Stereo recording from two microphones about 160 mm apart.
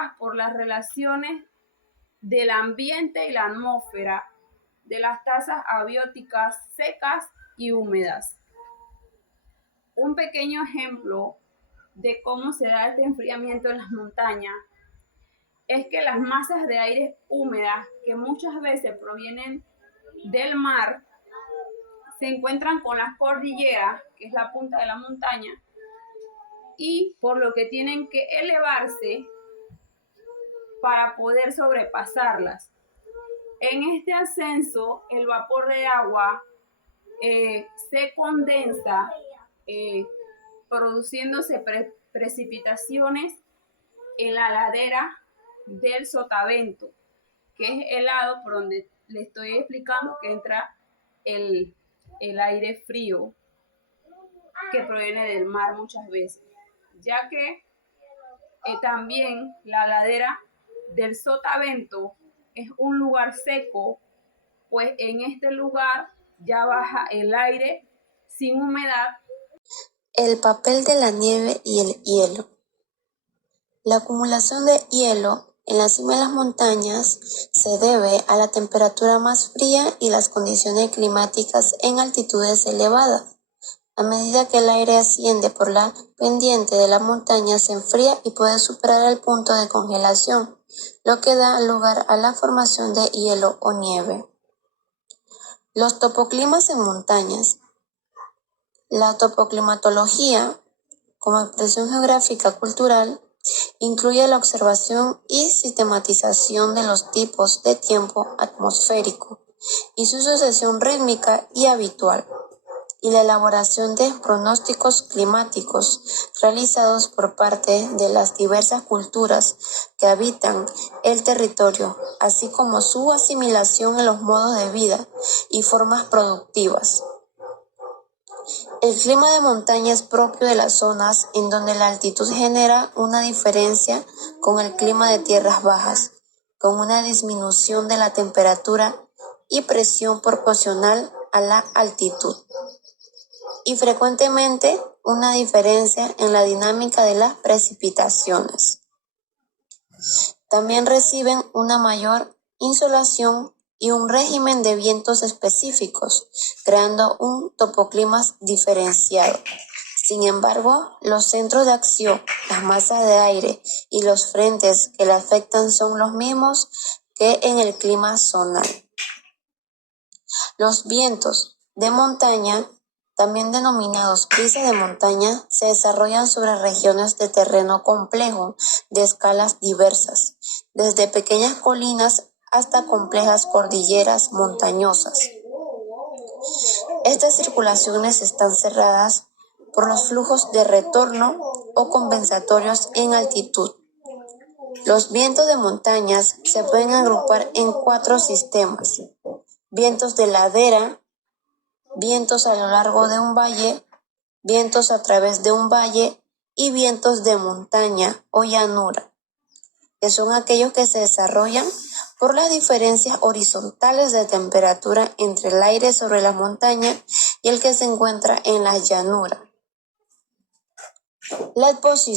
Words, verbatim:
por las relaciones del ambiente y la atmósfera de las tazas abióticas secas y húmedas. Un pequeño ejemplo de cómo se da este enfriamiento en las montañas es que las masas de aire húmedas, que muchas veces provienen del mar, se encuentran con las cordilleras, que es la punta de la montaña, y por lo que tienen que elevarse para poder sobrepasarlas. En este ascenso, el vapor de agua eh, se condensa, eh, produciéndose pre- precipitaciones en la ladera del sotavento, que es el lado por donde le estoy explicando que entra el, el aire frío que proviene del mar muchas veces, ya que eh, también la ladera del sotavento es un lugar seco, pues en este lugar ya baja el aire sin humedad. El papel de la nieve y el hielo. La acumulación de hielo en la cima de las montañas se debe a la temperatura más fría y las condiciones climáticas en altitudes elevadas. A medida que el aire asciende por la pendiente de la montaña se enfría y puede superar el punto de congelación, lo que da lugar a la formación de hielo o nieve. Los topoclimas en montañas. La topoclimatología, como expresión geográfica cultural, incluye la observación y sistematización de los tipos de tiempo atmosférico y su sucesión rítmica y habitual, y la elaboración de pronósticos climáticos realizados por parte de las diversas culturas que habitan el territorio, así como su asimilación en los modos de vida y formas productivas. El clima de montaña es propio de las zonas en donde la altitud genera una diferencia con el clima de tierras bajas, con una disminución de la temperatura y presión proporcional a la altitud, y frecuentemente una diferencia en la dinámica de las precipitaciones. También reciben una mayor insolación y un régimen de vientos específicos, creando un topoclima diferenciado. Sin embargo, los centros de acción, las masas de aire y los frentes que la afectan son los mismos que en el clima zonal. Los vientos de montaña, también denominados brisas de montaña, se desarrollan sobre regiones de terreno complejo de escalas diversas, desde pequeñas colinas hasta complejas cordilleras montañosas. Estas circulaciones están cerradas por los flujos de retorno o compensatorios en altitud. Los vientos de montañas se pueden agrupar en cuatro sistemas: vientos de ladera, vientos a lo largo de un valle, vientos a través de un valle y vientos de montaña o llanura, que son aquellos que se desarrollan por las diferencias horizontales de temperatura entre el aire sobre la montaña y el que se encuentra en la llanura. La exposición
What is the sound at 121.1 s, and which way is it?
Speech, 90° right.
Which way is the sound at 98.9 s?
90° right.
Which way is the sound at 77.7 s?
75° right (ahead or behind).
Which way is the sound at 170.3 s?
90° right.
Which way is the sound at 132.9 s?
75° right (ahead or behind).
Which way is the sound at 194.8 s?
90° right.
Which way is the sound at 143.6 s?
90° right.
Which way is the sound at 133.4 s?
90° right.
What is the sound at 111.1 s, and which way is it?
Speech, 90° right.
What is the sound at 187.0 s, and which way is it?
A woman's voice, 90° right.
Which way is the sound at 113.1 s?
75° right (ahead or behind).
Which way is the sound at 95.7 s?
90° right.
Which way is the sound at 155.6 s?
90° right.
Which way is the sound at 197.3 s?
90° right.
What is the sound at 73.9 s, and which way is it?
Speech, 70° right (ahead or behind).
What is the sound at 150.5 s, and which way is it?
Speech, 90° right.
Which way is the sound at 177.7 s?
90° right.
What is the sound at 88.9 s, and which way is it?
Speech, 90° right.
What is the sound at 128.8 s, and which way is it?
Speech, 90° right.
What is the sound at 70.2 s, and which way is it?
Speech, 90° right.